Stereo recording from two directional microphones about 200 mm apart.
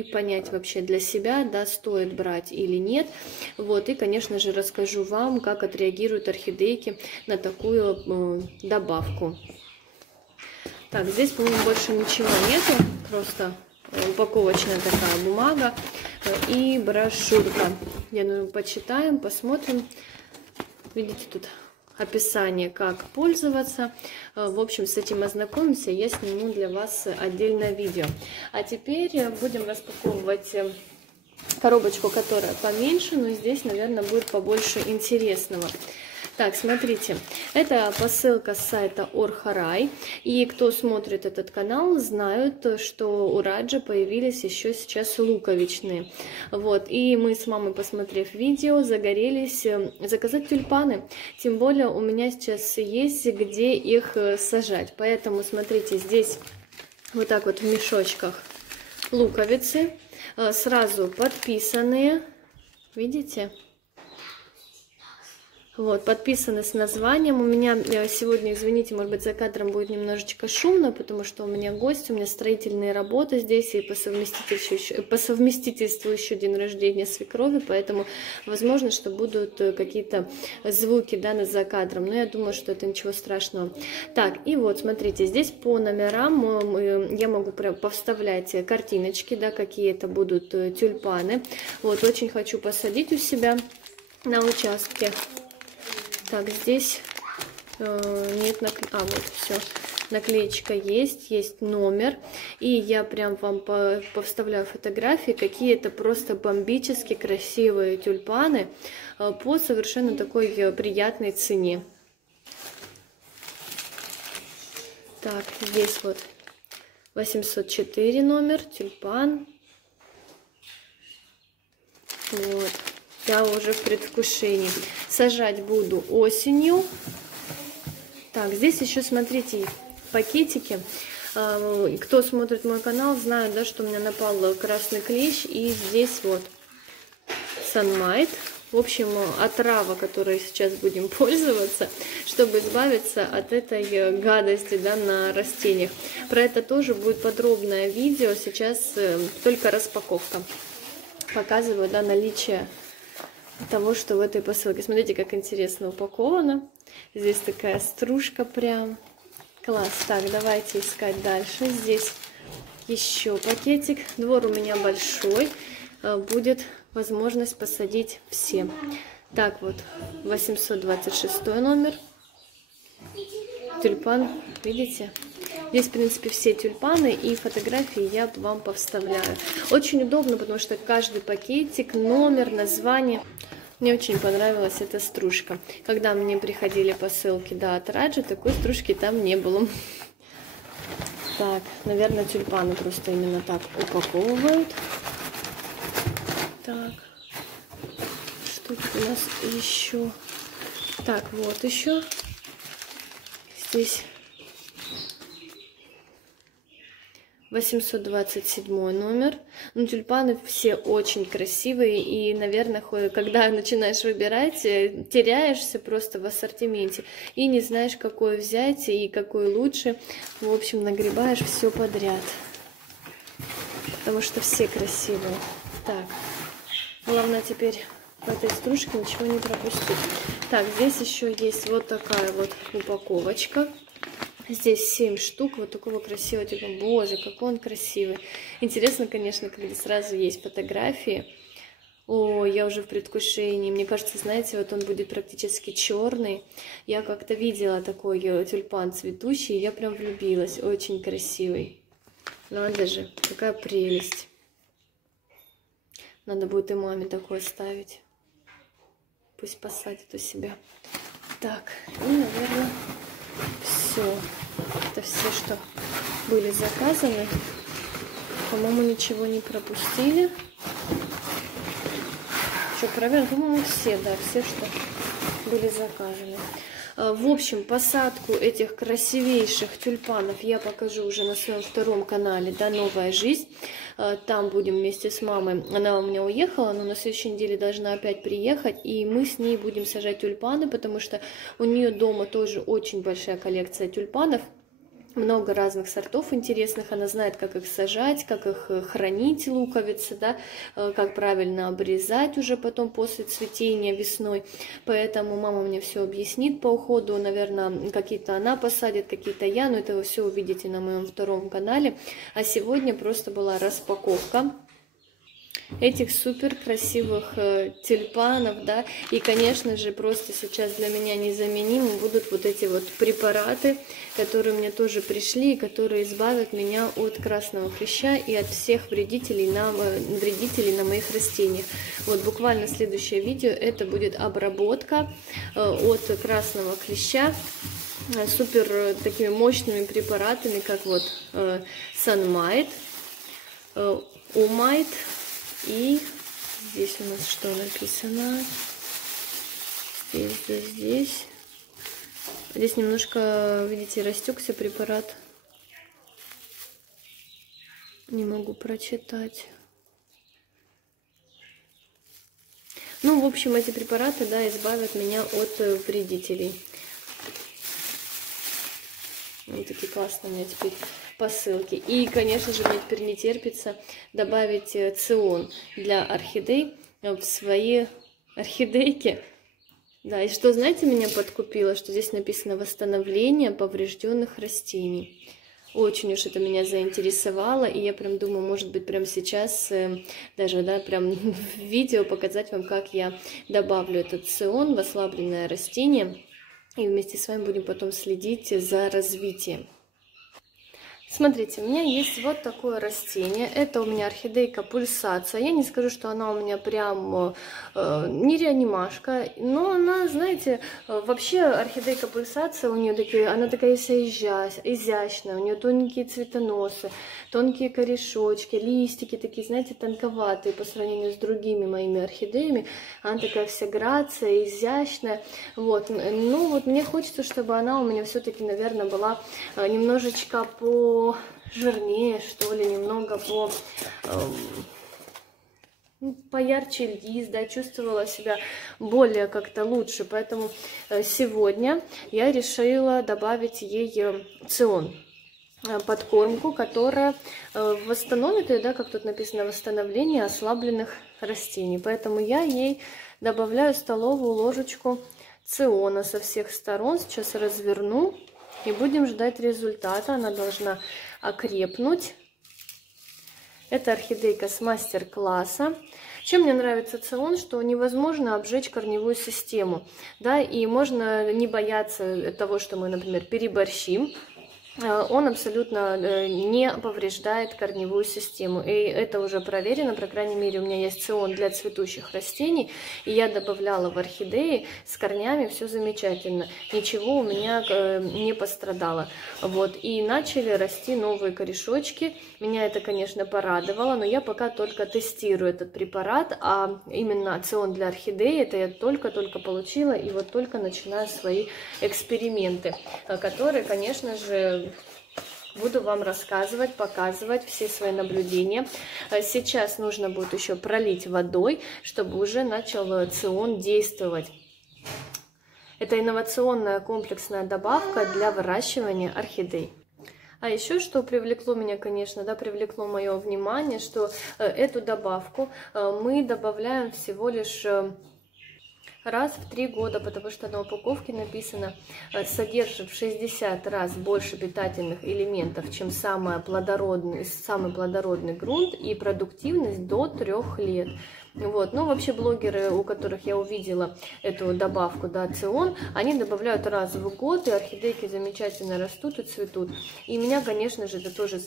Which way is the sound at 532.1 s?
5° left (ahead or behind).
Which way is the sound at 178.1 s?
45° right (ahead or behind).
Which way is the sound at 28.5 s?
20° right (ahead or behind).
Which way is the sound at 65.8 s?
40° right (ahead or behind).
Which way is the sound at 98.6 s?
45° right (ahead or behind).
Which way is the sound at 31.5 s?
30° right (ahead or behind).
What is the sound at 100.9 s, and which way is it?
Speech, 40° right (ahead or behind).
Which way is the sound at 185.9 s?
40° right (ahead or behind).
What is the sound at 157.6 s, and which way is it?
Speech, 35° right (ahead or behind).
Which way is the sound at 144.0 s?
40° right (ahead or behind).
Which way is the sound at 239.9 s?
40° right (ahead or behind).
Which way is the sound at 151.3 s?
40° right (ahead or behind).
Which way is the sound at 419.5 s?
25° right (ahead or behind).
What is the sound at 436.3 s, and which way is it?
A woman's voice, 30° right (ahead or behind).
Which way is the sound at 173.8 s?
40° right (ahead or behind).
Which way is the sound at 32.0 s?
45° right (ahead or behind).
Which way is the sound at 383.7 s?
45° right (ahead or behind).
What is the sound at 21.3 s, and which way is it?
A woman's voice, 40° right (ahead or behind).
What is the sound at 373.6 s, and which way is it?
Speech, 40° right (ahead or behind).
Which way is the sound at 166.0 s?
40° right (ahead or behind).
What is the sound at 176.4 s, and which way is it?
A woman's voice, 45° right (ahead or behind).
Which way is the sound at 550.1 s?
5° left (ahead or behind).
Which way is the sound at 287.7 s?
40° right (ahead or behind).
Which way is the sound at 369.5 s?
45° right (ahead or behind).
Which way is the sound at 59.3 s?
45° right (ahead or behind).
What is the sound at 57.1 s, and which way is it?
Speech, 40° right (ahead or behind).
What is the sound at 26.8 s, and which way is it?
Speech, 35° right (ahead or behind).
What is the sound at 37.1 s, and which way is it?
Speech, 45° right (ahead or behind).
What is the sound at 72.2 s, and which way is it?
A woman's voice, 40° right (ahead or behind).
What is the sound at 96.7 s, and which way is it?
Speech, 45° right (ahead or behind).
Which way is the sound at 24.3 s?
45° right (ahead or behind).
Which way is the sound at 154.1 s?
40° right (ahead or behind).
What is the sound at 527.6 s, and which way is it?
Speech, 5° left (ahead or behind).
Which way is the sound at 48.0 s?
35° right (ahead or behind).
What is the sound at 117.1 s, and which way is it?
Speech, 40° right (ahead or behind).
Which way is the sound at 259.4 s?
35° right (ahead or behind).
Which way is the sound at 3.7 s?
40° right (ahead or behind).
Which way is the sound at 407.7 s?
5° left (ahead or behind).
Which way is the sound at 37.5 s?
30° right (ahead or behind).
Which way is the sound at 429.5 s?
10° right (ahead or behind).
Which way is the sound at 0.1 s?
40° right (ahead or behind).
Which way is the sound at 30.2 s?
10° right (ahead or behind).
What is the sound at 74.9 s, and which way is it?
A woman's voice, 35° right (ahead or behind).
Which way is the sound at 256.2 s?
40° right (ahead or behind).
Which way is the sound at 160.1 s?
35° right (ahead or behind).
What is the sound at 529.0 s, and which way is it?
A woman's voice, centre (ahead or behind).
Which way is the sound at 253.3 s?
40° right (ahead or behind).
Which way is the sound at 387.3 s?
40° right (ahead or behind).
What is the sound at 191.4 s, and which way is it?
Speech, 35° right (ahead or behind).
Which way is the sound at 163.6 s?
40° right (ahead or behind).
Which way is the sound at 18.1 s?
45° right (ahead or behind).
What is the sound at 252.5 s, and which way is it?
Speech, 60° right (ahead or behind).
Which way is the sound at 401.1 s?
Centre (ahead or behind).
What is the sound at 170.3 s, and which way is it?
Speech, 40° right (ahead or behind).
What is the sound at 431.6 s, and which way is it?
Speech, 10° right (ahead or behind).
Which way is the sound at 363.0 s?
45° right (ahead or behind).